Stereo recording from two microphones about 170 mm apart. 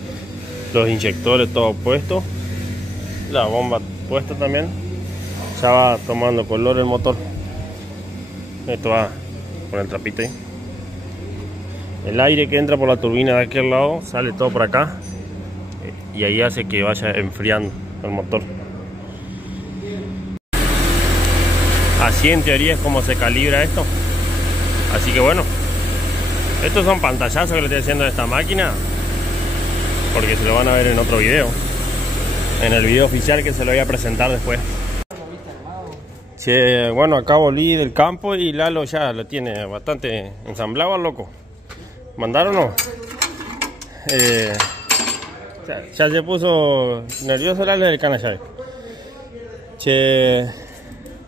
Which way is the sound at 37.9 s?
5° right (ahead or behind).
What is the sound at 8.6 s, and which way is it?
Speech, 15° right (ahead or behind).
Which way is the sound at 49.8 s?
30° right (ahead or behind).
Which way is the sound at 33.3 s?
20° left (ahead or behind).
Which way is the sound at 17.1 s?
10° right (ahead or behind).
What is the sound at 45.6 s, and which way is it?
Speech, 25° right (ahead or behind).